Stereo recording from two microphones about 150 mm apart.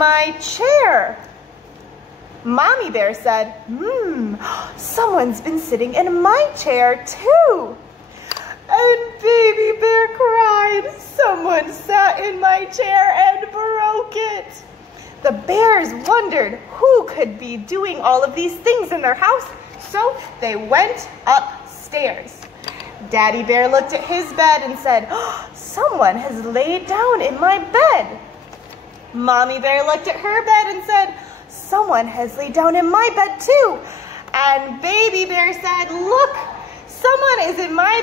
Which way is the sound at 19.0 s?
20° right (ahead or behind).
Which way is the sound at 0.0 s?
20° right (ahead or behind).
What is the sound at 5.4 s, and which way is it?
A woman's voice, 20° right (ahead or behind).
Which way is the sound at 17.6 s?
20° right (ahead or behind).